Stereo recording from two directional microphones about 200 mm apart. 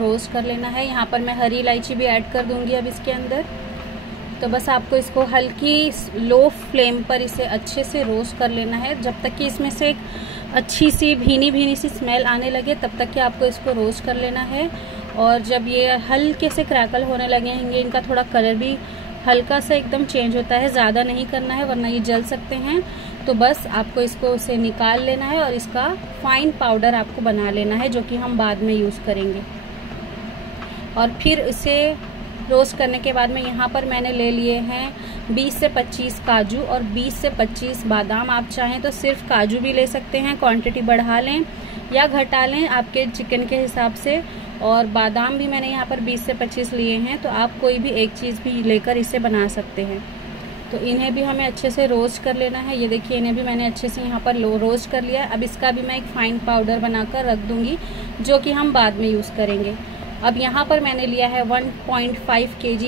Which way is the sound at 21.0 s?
30° right (ahead or behind).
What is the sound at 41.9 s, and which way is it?
A woman's voice, 30° right (ahead or behind).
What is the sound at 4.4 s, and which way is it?
A woman's voice, 25° right (ahead or behind).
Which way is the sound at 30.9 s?
30° right (ahead or behind).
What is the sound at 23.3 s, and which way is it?
A woman's voice, 30° right (ahead or behind).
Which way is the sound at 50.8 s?
30° right (ahead or behind).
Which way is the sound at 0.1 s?
25° right (ahead or behind).